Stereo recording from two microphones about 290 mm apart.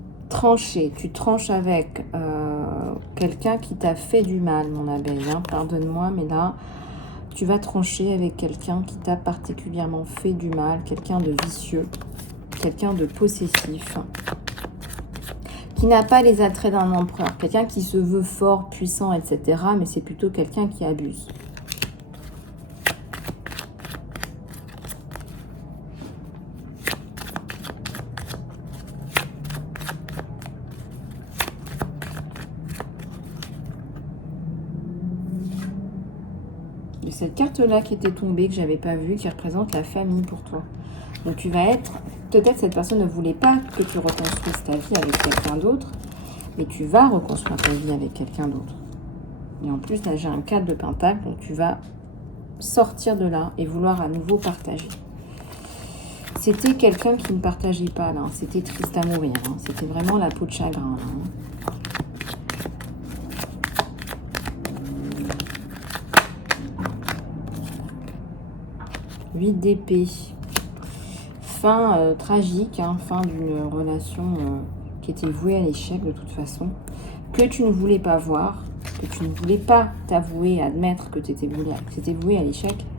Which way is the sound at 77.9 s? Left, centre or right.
Centre.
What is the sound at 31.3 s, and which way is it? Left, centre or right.
Shuffling cards, centre.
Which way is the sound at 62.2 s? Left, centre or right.
Centre.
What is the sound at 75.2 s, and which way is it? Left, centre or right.
A woman's voice, centre.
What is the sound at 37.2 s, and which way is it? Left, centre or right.
A woman's voice, centre.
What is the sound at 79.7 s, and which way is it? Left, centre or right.
A woman's voice, centre.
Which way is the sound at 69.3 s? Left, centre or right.
Centre.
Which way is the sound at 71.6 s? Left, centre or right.
Centre.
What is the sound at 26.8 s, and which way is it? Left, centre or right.
Shuffling cards, centre.